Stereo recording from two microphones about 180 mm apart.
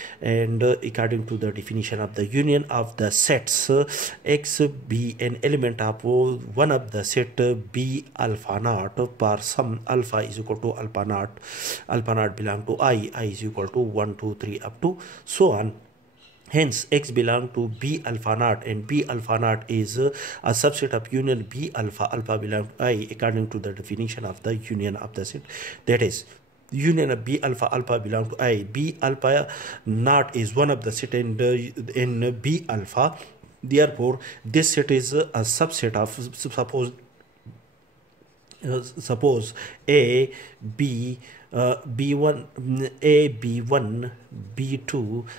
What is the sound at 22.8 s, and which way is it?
A man's voice, 50° right (ahead or behind).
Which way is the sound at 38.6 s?
50° right (ahead or behind).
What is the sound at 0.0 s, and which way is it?
Speech, 45° right (ahead or behind).